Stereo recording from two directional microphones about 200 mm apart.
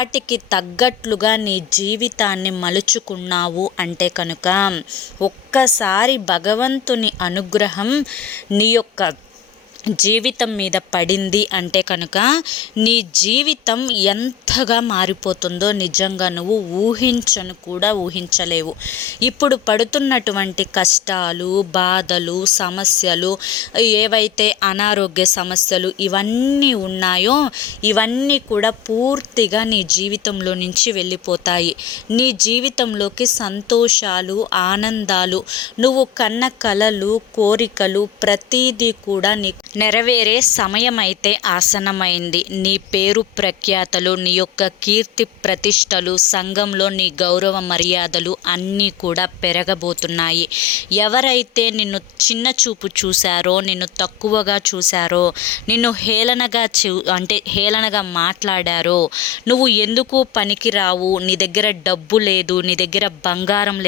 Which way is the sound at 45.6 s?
25° left (ahead or behind).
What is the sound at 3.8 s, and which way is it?
A woman's voice, 10° left (ahead or behind).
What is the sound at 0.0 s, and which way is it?
A woman's voice, 20° left (ahead or behind).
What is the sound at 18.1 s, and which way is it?
A woman's voice, 25° left (ahead or behind).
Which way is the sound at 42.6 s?
15° left (ahead or behind).